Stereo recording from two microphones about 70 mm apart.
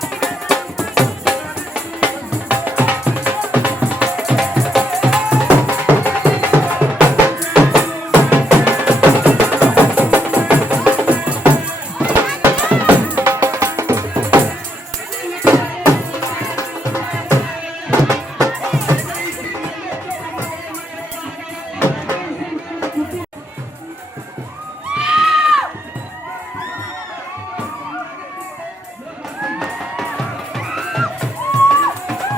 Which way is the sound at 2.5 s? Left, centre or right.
Right.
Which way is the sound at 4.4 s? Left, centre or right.
Centre.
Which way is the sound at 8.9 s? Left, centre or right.
Centre.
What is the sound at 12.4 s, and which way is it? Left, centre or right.
Music, right.